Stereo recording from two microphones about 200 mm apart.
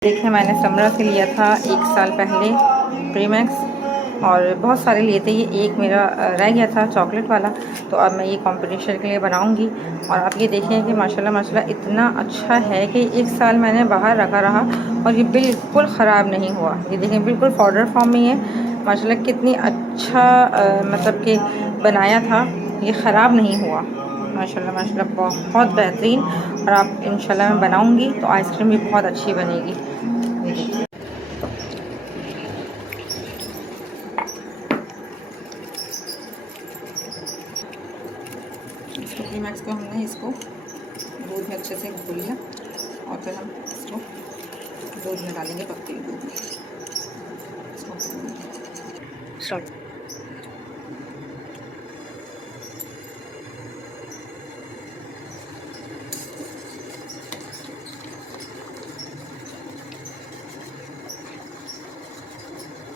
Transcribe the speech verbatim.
देखिए मैंने समरा से लिया था एक साल पहले प्रीमैक्स और बहुत सारे लिए थे। ये एक मेरा रह गया था चॉकलेट वाला, तो अब मैं ये कंपटीशन के लिए बनाऊंगी। और आप ये देखें कि माशाल्लाह माशाल्लाह इतना अच्छा है कि एक साल मैंने बाहर रखा रहा और ये बिल्कुल ख़राब नहीं हुआ। ये देखें बिल्कुल पाउडर फॉर्म में है माशाल्लाह, कितनी अच्छा आ, मतलब कि बनाया था, ये ख़राब नहीं हुआ माशाल्लाह माशाल्लाह, बहुत बेहतरीन। और आप इंशाल्लाह मैं बनाऊंगी तो आइसक्रीम भी बहुत अच्छी बनेगी। इसको प्रीमैक्स को हमने इसको दूध में अच्छे से घोल लिया और फिर हम इसको दूध में डालेंगे, पकते हुए दूध में स्टार्ट।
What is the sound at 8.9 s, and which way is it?
A woman's voice, 30° right (ahead or behind).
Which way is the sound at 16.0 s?
Centre (ahead or behind).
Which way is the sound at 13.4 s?
5° right (ahead or behind).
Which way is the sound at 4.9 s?
30° right (ahead or behind).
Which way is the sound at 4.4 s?
5° right (ahead or behind).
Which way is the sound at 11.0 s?
Centre (ahead or behind).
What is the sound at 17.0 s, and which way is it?
A woman's voice, 25° right (ahead or behind).